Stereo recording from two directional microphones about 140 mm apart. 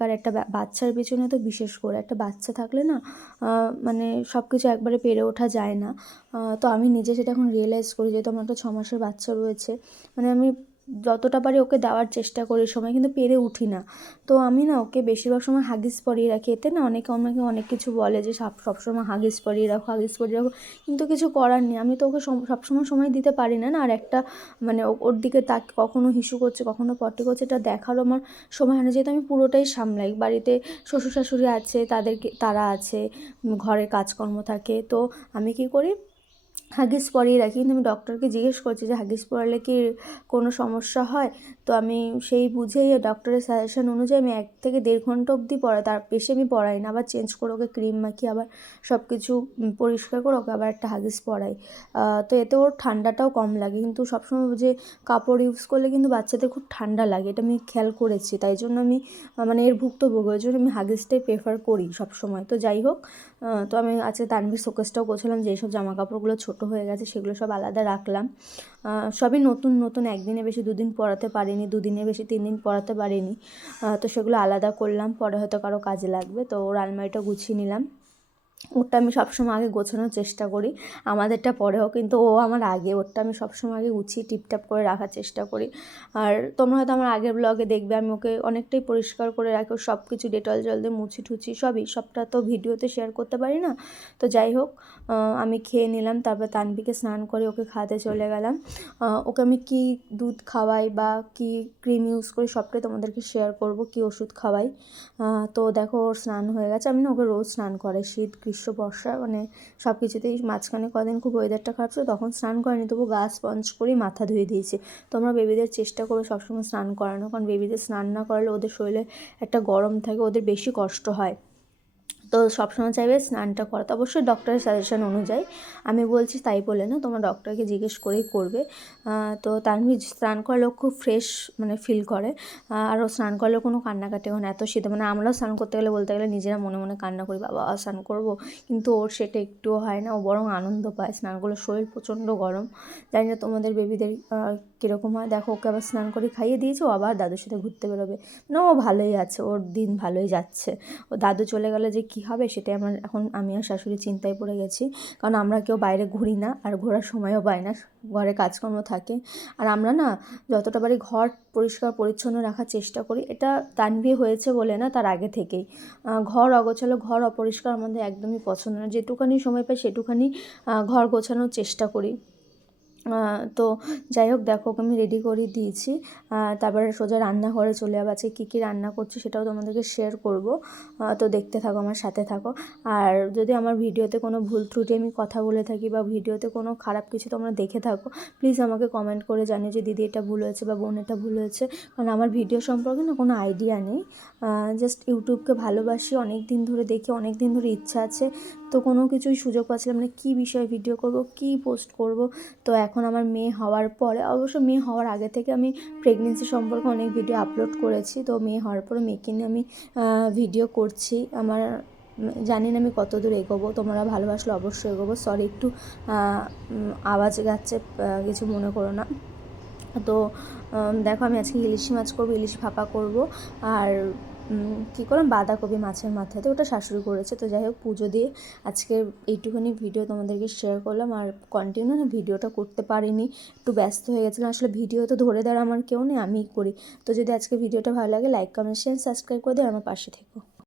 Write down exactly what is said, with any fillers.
আর একটা বাচ্চার পেছনে তো বিশেষ করে, একটা বাচ্চা থাকলে না মানে সব কিছু একবারে পেরে ওঠা যায় না। তো আমি নিজে সেটা এখন রিয়েলাইজ করি, যেহেতু আমার একটা ছ মাসের বাচ্চা রয়েছে, মানে আমি যতটা পারি ওকে দেওয়ার চেষ্টা করি সময়, কিন্তু পেরে উঠি না। তো আমি না ওকে বেশিরভাগ সময় হাগিস পরিয়ে রাখি। এতে না অনেকে আমাকে অনেক কিছু বলে যে সব সবসময় হাগিস পরিয়ে রাখো হাগিস পরিয়ে রাখো, কিন্তু কিছু করার নেই, আমি তো ওকে সবসময় সময় দিতে পারি না না আর একটা মানে ওর দিকে তাক কখনো হিসু করছে কখনো পটি করছে এটা দেখারও আমার সময় হয় না, যেহেতু আমি পুরোটাই সামলাই। বাড়িতে শ্বশুর শাশুড়ি আছে, তাদেরকে তারা আছে, ঘরের কাজকর্ম থাকে, তো আমি কী করি হাগিস পরিয়ে রাখি। কিন্তু আমি ডক্টরকে জিজ্ঞেস করছি যে হাগিস পরালে কি কোনো সমস্যা হয়, তো আমি সেই বুঝেই ডক্টরের সাজেশন অনুযায়ী আমি এক থেকে দেড় ঘন্টা অবধি পড়াই, তার বেশি আমি পড়াই না। আবার চেঞ্জ করে ওকে ক্রিম মাখিয়ে আবার সব কিছু পরিষ্কার করে ওকে আবার একটা হাগিস পরাই। তো এতে ওর ঠান্ডাটাও কম লাগে, কিন্তু সবসময় যে কাপড় ইউজ করলে কিন্তু বাচ্চাদের খুব ঠান্ডা লাগে, এটা আমি খেয়াল করেছি। তাই জন্য আমি মানে এর ভুক্তভোগী, ওই জন্য আমি হাগিসটাই প্রেফার করি সবসময়। তো যাই হোক, তো আমি আজকে তানভীর শোকেসটাও গোছালাম, যেসব জামা কাপড়গুলো ছোটো হয়ে গেছে সেগুলো সব আলাদা রাখলাম। সবই নতুন নতুন, একদিনে বেশি দুদিন পরাতে পারিনি, দুদিনে বেশি তিন দিন পরাতে পারিনি, তো সেগুলো আলাদা করলাম, পরে হয়তো কারো কাজে লাগবে। তো ওর আলমারিটা গুছিয়ে নিলাম, ওরটা আমি সবসময় আগে গোছানোর চেষ্টা করি, আমাদেরটা পরেও কিন্তু ও আমার আগে, ওরটা আমি সবসময় আগে গুছিয়ে টিপটাপ করে রাখার চেষ্টা করি। আর তোমরা হয়তো আমার আগের ব্লগে দেখবে আমি ওকে অনেকটাই পরিষ্কার করে রাখি, সব কিছু ডেটল জল দিয়ে মুছি ঠুচি সবই, সবটা তো ভিডিওতে শেয়ার করতে পারি না। তো যাই হোক, আমি খেয়ে নিলাম, তারপর তানভীকে স্নান করে ওকে খাওয়াতে চলে গেলাম। ওকে আমি কি দুধ খাওয়াই বা কি ক্রিম ইউজ করি সবটাই তোমাদেরকে শেয়ার করব, কি ওষুধ খাওয়াই। তো দেখো ওর স্নান হয়ে গেছে, আমি না ওকে রোজ স্নান করে, শীত গ্রীষ্ম বর্ষা মানে সব কিছুতেই। মাঝখানে কদিন খুব ওয়েদারটা খারাপ ছিল, তখন স্নান করেনি, তবু গা স্পঞ্জ করেই মাথা ধুয়ে দিয়েছে। তোমরা বেবিদের চেষ্টা করো সবসময় স্নান করানো, কারণ বেবিদের স্নান না করালে ওদের শরীরে একটা গরম থাকে, ওদের বেশি কষ্ট হয়। তো সবসময় চাইবে স্নানটা করাতে, অবশ্যই ডক্টরের সাজেশন অনুযায়ী, আমি বলছি তাই বলে না, তোমরা ডক্টরকে জিজ্ঞেস করেই করবে। তো তানভীর স্নান করলেও খুব ফ্রেশ মানে ফিল করে, আর ও স্নান করলেও কোনো কান্নাকাটি হয় না এত শীতে। মানে আমরাও স্নান করতে গেলে বলতে গেলে নিজেরা মনে মনে কান্না করি, বাবা স্নান করবো, কিন্তু ওর সেটা একটুও হয় না, ও বরং আনন্দ পায় স্নান করলে। শরীর প্রচণ্ড গরম, জানি না তোমাদের বেবিদের কীরকম হয়। দেখো ওকে আবার স্নান করে খাইয়ে দিয়েছে, ও আবার দাদুর সাথে ঘুরতে বেরোবে, না ও ভালোই আছে, ওর দিন ভালোই যাচ্ছে। ও দাদু চলে গেলে যে কী হবে সেটাই আমার এখন, আমি আর শাশুড়ি চিন্তায় পড়ে গেছি, কারণ আমরা কেউ বাইরে ঘুরি না আর ঘোরার সময়ও পাই না, ঘরে কাজকর্ম থাকে। আর আমরা না যতটা পারি ঘর পরিষ্কার পরিচ্ছন্ন রাখার চেষ্টা করি, এটা তানভীর হয়েছে বলে না, তার আগে থেকেই ঘর অগোছালো ঘর অপরিষ্কার আমাদের একদমই পছন্দ না, যেটুখানি সময় পাই সেটুখানি ঘর গোছানোর চেষ্টা করি। তো যাই হোক, দেখো ওকে আমি রেডি করে দিয়েছি, তারপরে সোজা রান্নাঘরে চলে যাবো। আজকে কী কী রান্না করছি সেটাও তোমাদেরকে শেয়ার করব, তো দেখতে থাকো, আমার সাথে থাকো। আর যদি আমার ভিডিওতে কোনো ভুল ত্রুটি আমি কথা বলে থাকি বা ভিডিওতে কোনো খারাপ কিছু তোমরা দেখে থাকো, প্লিজ আমাকে কমেন্ট করে জানিও যে দিদি এটা ভুল হয়েছে বা বোন এটা ভুল হয়েছে, কারণ আমার ভিডিও সম্পর্কে না কোনো আইডিয়া নেই, জাস্ট ইউটিউবকে ভালোবাসি, অনেক দিন ধরে দেখি, অনেক দিন ধরে ইচ্ছা আছে, তো কোনো কিছুই সুযোগ পাচ্ছিলাম না, কী বিষয়ে ভিডিও করব, কী পোস্ট করব। তো এখন আমার মেয়ে হওয়ার পরে, অবশ্য মেয়ে হওয়ার আগে থেকে আমি প্রেগনেন্সি সম্পর্কে অনেক ভিডিও আপলোড করেছি, তো মেয়ে হওয়ার পরে মেয়েকে নিয়ে আমি ভিডিও করছি। আমার জানি না আমি কত দূর এগোবো, তোমরা ভালোবাসলে অবশ্যই এগোবো। সরি একটু আওয়াজ যাচ্ছে, কিছু মনে করো না। তো দেখো আমি আজকে ইলিশ মাছ করবো, ইলিশ ভাপা করব, আর কী করলাম বাঁধাকপি মাছের মাথাতে, ওটা শাশুড়ি করেছে। তো যাই হোক, পুজো দিয়ে আজকে এইটুখানি ভিডিও তোমাদেরকে শেয়ার করলাম, আর কন্টিনিউ না ভিডিওটা করতে পারিনি, একটু ব্যস্ত হয়ে গেছিলাম। আসলে ভিডিও তো ধরে দেওয়ার আমার কেউ নেই, আমিই করি। তো যদি আজকে ভিডিওটা ভালো লাগে লাইক কমেন্ট শেয়ার সাবস্ক্রাইব করে দিয়ে আমার পাশে থেকো।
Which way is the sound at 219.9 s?
10° right (ahead or behind).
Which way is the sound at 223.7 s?
25° right (ahead or behind).